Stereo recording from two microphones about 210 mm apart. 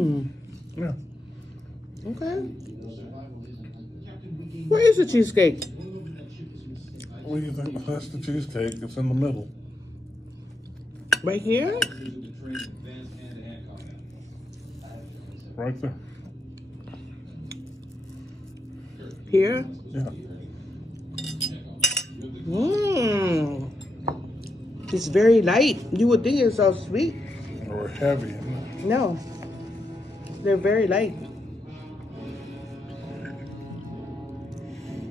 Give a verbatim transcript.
Mm. Yeah. Okay. Where is the cheesecake? What do you think? That's the cheesecake. It's in the middle. Right here? Right there. Here? Yeah. Mmm. It's very light. You would think it's so sweet. Or heavy. No. They're very light.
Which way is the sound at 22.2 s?
15° right (ahead or behind).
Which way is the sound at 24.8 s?
Centre (ahead or behind).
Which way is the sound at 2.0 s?
Centre (ahead or behind).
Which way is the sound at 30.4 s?
55° left (ahead or behind).